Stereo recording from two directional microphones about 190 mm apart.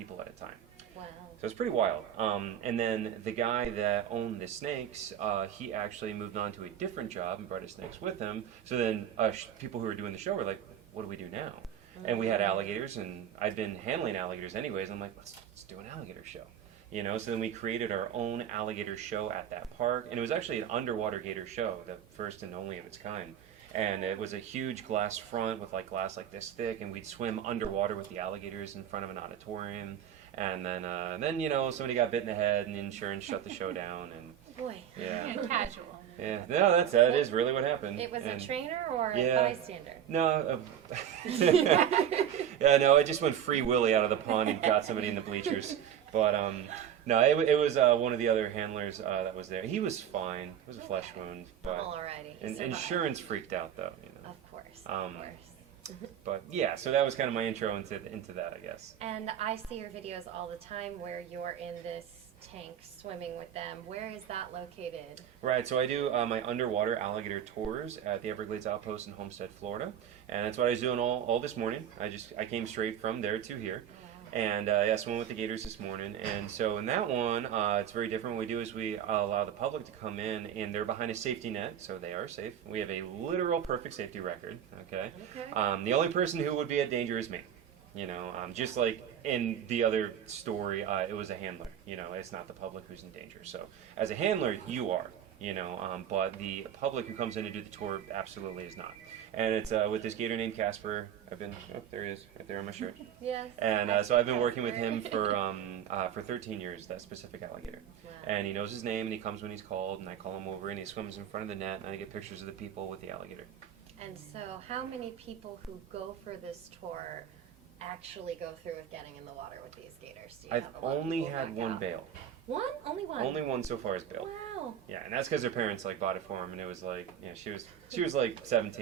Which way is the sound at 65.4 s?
35° right (ahead or behind).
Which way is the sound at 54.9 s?
40° right (ahead or behind).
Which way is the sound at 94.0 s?
35° right (ahead or behind).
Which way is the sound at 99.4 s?
35° right (ahead or behind).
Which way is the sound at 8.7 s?
40° right (ahead or behind).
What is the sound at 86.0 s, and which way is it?
Speech, 40° right (ahead or behind).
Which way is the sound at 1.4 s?
35° right (ahead or behind).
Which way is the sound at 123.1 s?
35° right (ahead or behind).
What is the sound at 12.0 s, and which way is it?
Speech, 40° right (ahead or behind).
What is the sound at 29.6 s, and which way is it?
Speech, 40° right (ahead or behind).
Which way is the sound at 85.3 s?
35° right (ahead or behind).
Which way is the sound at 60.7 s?
35° right (ahead or behind).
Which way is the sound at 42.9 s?
35° right (ahead or behind).